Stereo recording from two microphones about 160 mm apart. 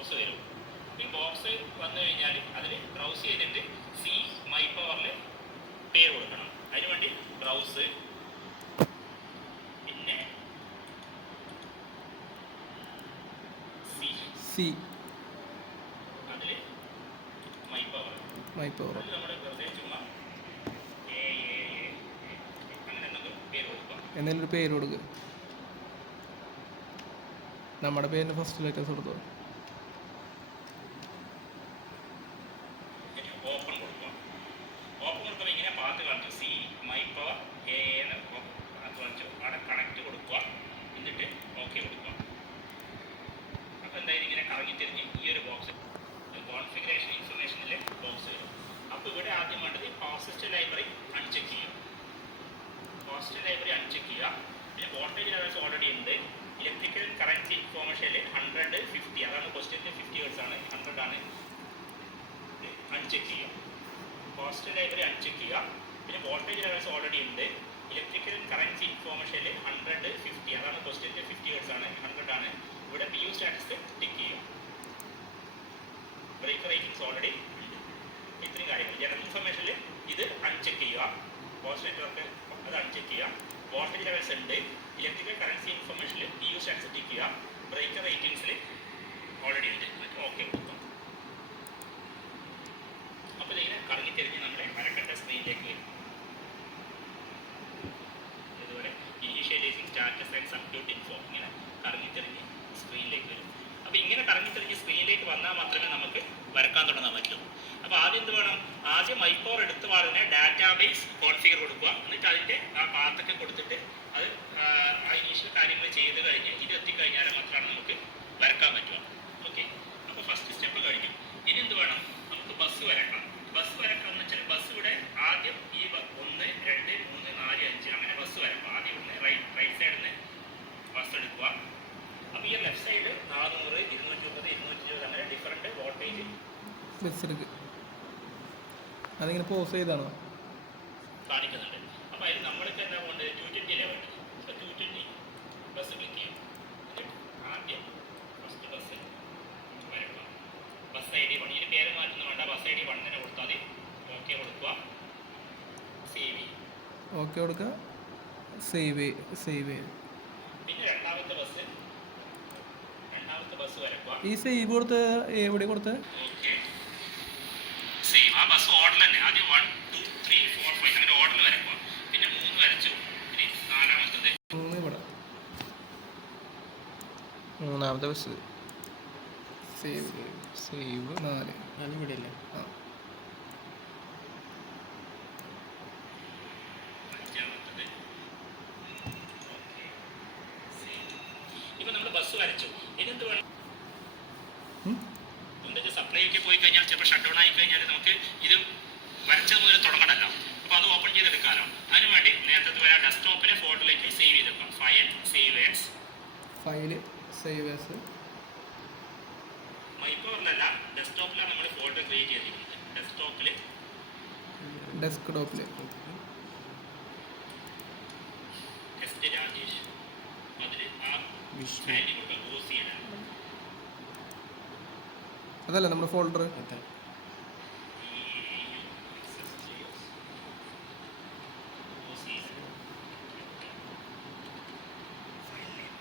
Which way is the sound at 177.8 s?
Centre (ahead or behind).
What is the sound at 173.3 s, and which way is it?
Television, 75° right (ahead or behind).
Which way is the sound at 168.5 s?
85° right.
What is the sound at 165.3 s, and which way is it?
Speech, 60° right (ahead or behind).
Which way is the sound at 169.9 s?
70° right (ahead or behind).